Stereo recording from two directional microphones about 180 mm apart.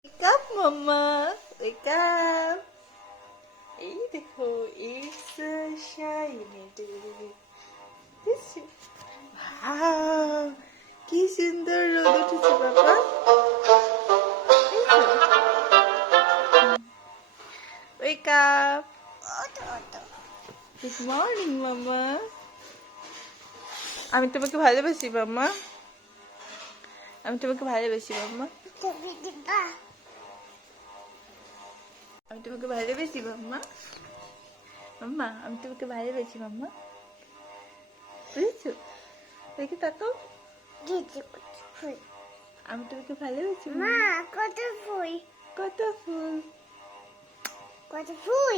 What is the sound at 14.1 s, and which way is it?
Music, 65° right (ahead or behind).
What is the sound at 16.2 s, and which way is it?
Music, 70° right (ahead or behind).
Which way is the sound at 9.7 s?
5° left (ahead or behind).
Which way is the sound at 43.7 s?
10° left (ahead or behind).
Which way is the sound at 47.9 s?
Centre (ahead or behind).